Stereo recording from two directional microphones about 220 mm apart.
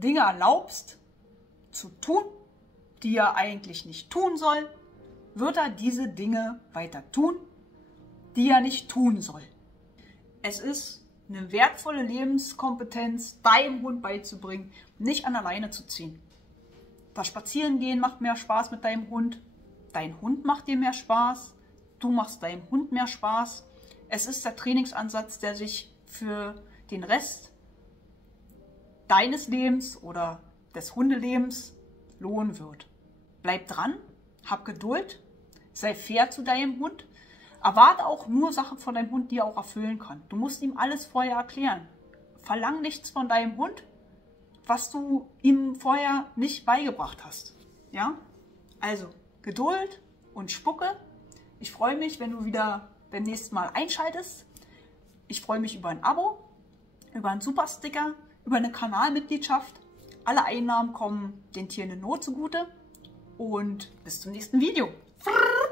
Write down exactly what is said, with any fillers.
Dinge erlaubst zu tun, die er eigentlich nicht tun soll, wird er diese Dinge weiter tun, die er nicht tun soll. Es ist eine wertvolle Lebenskompetenz, deinem Hund beizubringen, nicht an der Leine zu ziehen. Das Spazierengehen macht mehr Spaß mit deinem Hund, dein Hund macht dir mehr Spaß, du machst deinem Hund mehr Spaß. Es ist der Trainingsansatz, der sich für den Rest deines Lebens oder des Hundelebens lohnen wird. Bleib dran, hab Geduld, sei fair zu deinem Hund, erwarte auch nur Sachen von deinem Hund, die er auch erfüllen kann. Du musst ihm alles vorher erklären. Verlang nichts von deinem Hund, was du ihm vorher nicht beigebracht hast. Ja? Also Geduld und Spucke. Ich freue mich, wenn du wieder beim nächsten Mal einschaltest. Ich freue mich über ein Abo, über einen Supersticker, über eine Kanalmitgliedschaft. Alle Einnahmen kommen den Tieren in Not zugute. Und bis zum nächsten Video.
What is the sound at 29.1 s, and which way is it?
Speech, 10° left (ahead or behind).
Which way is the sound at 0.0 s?
10° left (ahead or behind).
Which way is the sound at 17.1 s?
5° left (ahead or behind).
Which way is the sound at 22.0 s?
5° left (ahead or behind).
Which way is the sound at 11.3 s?
5° left (ahead or behind).